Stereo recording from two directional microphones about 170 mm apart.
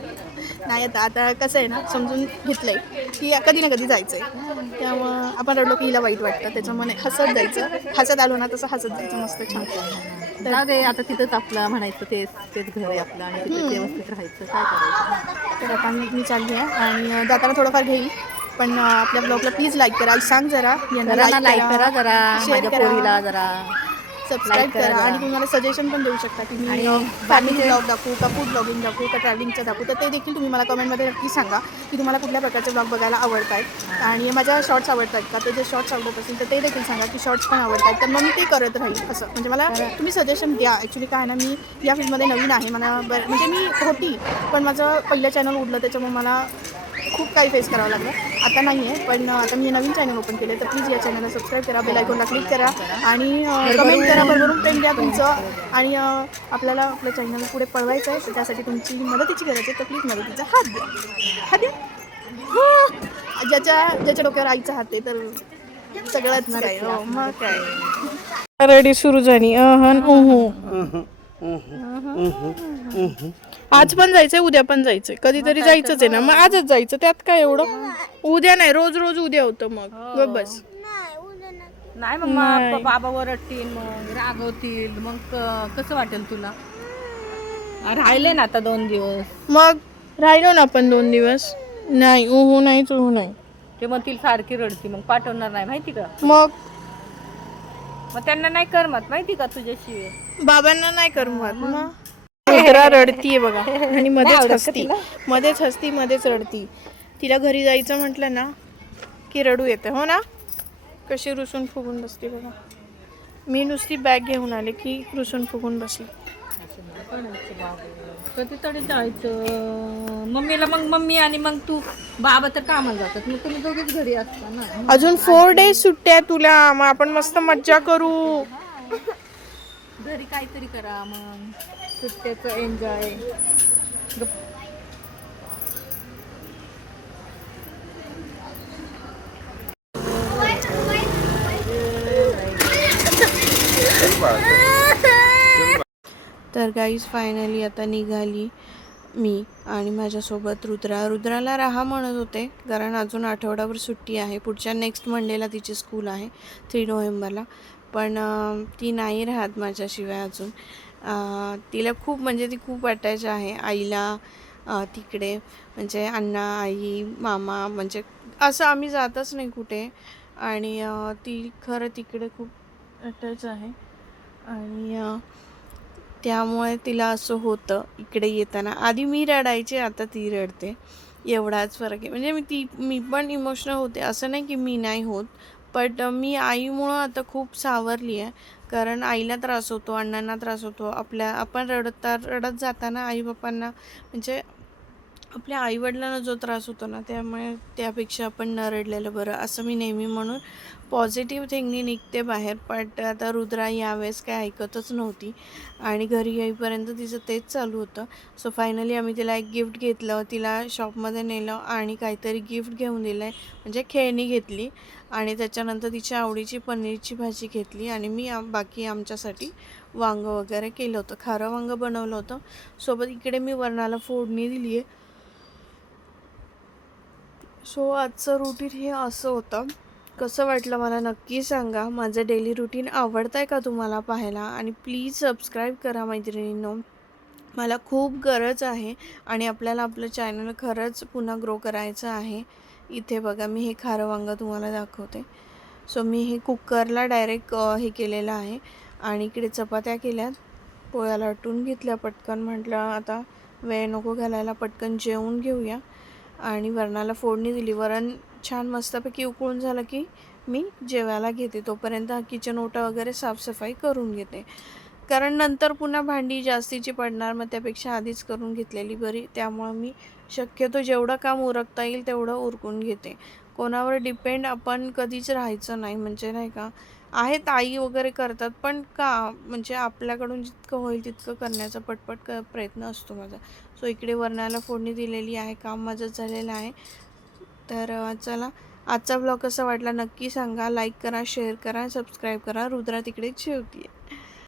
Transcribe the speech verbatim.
नाही आता आता कसं आहे ना, समजून घेतलंय की कधी ना कधी जायचं आहे, त्यामुळं आपण रडलो की हिला वाईट वाटतं, त्याच्यामुळे हसत जायचं, हसत आलो ना तसं हसत जायचं, मस्त छान. तर ते आता तिथंच आपलं म्हणायचं तेच तेच घर आहे आपलं आणि तिथे व्यवस्थित राहायचं, काय करायचं. तर आता मी चालली आहे आणि जाताना थोडंफार घेईल, पण आपल्या ब्लॉगला प्लीज लाईक करा, सांग जरा यांना लाईक करा, जरा शेअर करा, जरा सबस्क्राईब करा आणि तुम्हाला सजेशन पण देऊ शकता की मी फॅमिली ब्लॉग दाखवू का, फूड ब्लॉगिंग दाखवू का, ट्रॅव्हलिंगचं दाखवू, तर ते देखील तुम्ही मला कमेंटमध्ये नक्की सांगा की तुम्हाला कुठल्या प्रकारचे ब्लॉग बघायला आवडत आहेत आणि माझ्या शॉर्ट्स आवडत आहेत का, तर जे शॉर्ट्स आवडत असेल तर ते देखील सांगा की शॉर्ट्स पण आवडत आहेत, तर मग मी ते करत राहील. असं म्हणजे मला तुम्ही सजेशन द्या. ॲक्च्युली काय ना, मी या फील्डमध्ये नवीन आहे, मला बरं म्हणजे मी होती पण माझं पहिलं चॅनल उडलं, त्याच्यामुळे मला खूप काही फेस करावं लागलं. आता नाही आहे, पण आता मी नवीन चॅनल ओपन केलं, तर प्लीज या चॅनलला सबस्क्राईब करा, बेल आयकॉनला क्लिक करा आणि कमेंट करा, भरभरून प्रेम द्या तुमचं. आणि आपल्याला आपलं चॅनल पुढे पळवायचं आहे, तर त्यासाठी तुमची मदतीची गरज आहे, तर प्लीज मदतीचा हात द्या. हात द्या, ज्याच्या ज्याच्या डोक्यावर आईचा हात आहे तर सगळंच काय. हो मग काय रेडी सुरू झाली. आज पण जायचंय, उद्या पण जायचंय, कधीतरी जायचंच आहे ना, मग आजच जायचं, त्यात काय एवढं. उद्या नाही, रोज रोज उद्या होतं मग बस. नाही मग बाबा ओरडतील, मग रागवतील, मग कसं वाटेल तुला. राहिले ना आता दोन दिवस, मग राहिलो ना आपण दोन दिवस. नाही उहू नाही चुहू नाही, ते मग ती सारखी रडती, मग पाठवणार नाही माहिती का. मग मग त्यांना नाही करमत माहिती का तुझ्याशिवाय, बाबांना नाही करमत. मग रुद्रा रडतीये बघा आणि मध्येच हसती, मध्येच हसती मध्येच रडती. तिला घरी जायचं म्हटलं ना की रडू येते. हो ना, कशी रुसून फुगून बसते बघा. मी नुसती बॅग घेऊन आले की रुसून फुगून बसली. कधीतरी जायचं मम्मीला, मग मम्मी आणि मग तू बाबा तर कामाला जातात, मग तुम्ही दोघीच घरी असता ना. अजून फोर डेज सुट्ट्या तुला, मग आपण मस्त मज्जा करू. घरी काहीतरी करा मग, सुट्ट्याचं एन्जॉय. तर गाईज फायनली आता निघाली मी आणि माझ्यासोबत रुद्रा. रुद्राला राहा म्हणत होते कारण अजून आठवड्याभर सुट्टी आहे, पुढच्या नेक्स्ट मंडेला तिची स्कूल आहे थ्री नोव्हेंबरला, पण ती नाही राहत माझ्याशिवाय अजून. तिला खूप म्हणजे ती खूप अटॅच आहे आईला तिकडे, म्हणजे अण्णा आई मामा, म्हणजे असं आम्ही जातच नाही कुठे, आणि ती खरं तिकडे खूप अटॅच आहे आणि त्यामुळे तिला असं होतं इकडे येताना. आधी मी रडायचे, आता ती रडते, एवढाच फरक आहे. म्हणजे मी ती मी पण इमोशनल होते, असं नाही की मी नाही होत, बट मी आईमुळं आता खूप सावरली आहे, कारण आईला त्रास होतो, अण्णांना त्रास होतो, आपल्या आपण रडता रडत जाताना आई बापांना, म्हणजे आपल्या आईवडिलांना जो त्रास होतो ना, त्यामुळे त्यापेक्षा आपण न रडलेलं बरं असं मी नेहमी म्हणून पॉझिटिव्ह थिंगनी निघते बाहेर. बट आता रुद्रा यावेळेस काय ऐकतच नव्हती आणि घरी येईपर्यंत तिचं तेच चालू होतं. सो फायनली आम्ही तिला एक गिफ्ट घेतलं, तिला शॉपमध्ये नेलं आणि काहीतरी गिफ्ट घेऊन दिलं आहे, म्हणजे खेळणी घेतली आणि त्याच्यानंतर तिच्या आवडीची पनीरची भाजी घेतली आणि मी बाकी आमच्यासाठी वांगं वगैरे केलं होतं, खारं वांगं बनवलं होतं. सोबत इकडे मी वरणाला फोडणी दिली आहे. सो आजचं रुटीन हे असं होतं. कसं वाटलं मला नक्की सांगा. माझं डेली रुटीन आवडतं आहे का तुम्हाला पाहायला, आणि प्लीज सबस्क्राईब करा मैत्रिणींनो, मला खूप गरज आहे आणि आपल्याला आपलं चॅनल खरंच पुन्हा ग्रो करायचं आहे. इथे बघा मी हे खारं वांगं तुम्हाला दाखवते. सो मी हे कुकरला डायरेक्ट हे केलेलं आहे आणि इकडे चपात्या केल्यात, पोळ्या लाटून घेतल्या पटकन, म्हटलं आता वेळ नको घालायला, पटकन जेवून घेऊया. आणि वरणाला फोडणी दिली, वरण छान मस्तपैकी उकळून झालं की मी जेवायला घेते, तोपर्यंत किचन ओटा वगैरे साफसफाई करून घेते, कारण नंतर पुन्हा भांडी जास्तीची पडणार, मग त्यापेक्षा आधीच करून घेतलेली बरी. त्यामुळं मी शक्यतो जेवढं काम उरकता येईल तेवढं उरकून घेते. कोणावर डिपेंड आपण कधीच राहायचं नाही, म्हणजे नाही का, आहेत आई वगैरे करतात, पण का म्हणजे आपल्याकडून जितकं होईल तितकं करण्याचा पटपट क प्रयत्न असतो माझा. सो इकडे वरणाला फोडणी दिलेली आहे, काम माझं झालेलं आहे. तर चला, आजचा ब्लॉग कसा वाटला नक्की सांगा, लाईक करा, शेअर करा, सबस्क्राईब करा. रुद्रा तिकडे जेवते.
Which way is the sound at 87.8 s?
40° left (ahead or behind).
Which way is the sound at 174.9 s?
Centre (ahead or behind).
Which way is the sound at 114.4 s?
Centre (ahead or behind).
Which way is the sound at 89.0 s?
25° left (ahead or behind).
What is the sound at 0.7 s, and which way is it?
Speech, 25° left (ahead or behind).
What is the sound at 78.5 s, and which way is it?
Speech, 65° left (ahead or behind).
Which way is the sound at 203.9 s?
Centre (ahead or behind).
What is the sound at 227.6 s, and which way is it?
Speech, centre (ahead or behind).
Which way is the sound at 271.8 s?
5° left (ahead or behind).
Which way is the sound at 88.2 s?
15° left (ahead or behind).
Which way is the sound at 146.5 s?
10° right (ahead or behind).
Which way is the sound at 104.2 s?
20° left (ahead or behind).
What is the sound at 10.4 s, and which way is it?
Speech, 15° left (ahead or behind).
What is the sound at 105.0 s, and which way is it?
Speech, 40° left (ahead or behind).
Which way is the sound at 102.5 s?
Centre (ahead or behind).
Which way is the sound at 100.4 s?
45° left (ahead or behind).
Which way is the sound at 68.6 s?
35° left (ahead or behind).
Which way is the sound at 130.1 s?
20° left (ahead or behind).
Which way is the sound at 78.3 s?
45° left (ahead or behind).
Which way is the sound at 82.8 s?
15° left (ahead or behind).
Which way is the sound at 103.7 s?
20° left (ahead or behind).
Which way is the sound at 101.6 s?
20° left (ahead or behind).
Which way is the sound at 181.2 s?
Centre (ahead or behind).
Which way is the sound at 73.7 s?
45° left (ahead or behind).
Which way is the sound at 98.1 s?
10° left (ahead or behind).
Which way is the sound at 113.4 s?
15° left (ahead or behind).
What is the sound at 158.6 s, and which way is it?
A woman's voice, centre (ahead or behind).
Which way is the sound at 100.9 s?
10° left (ahead or behind).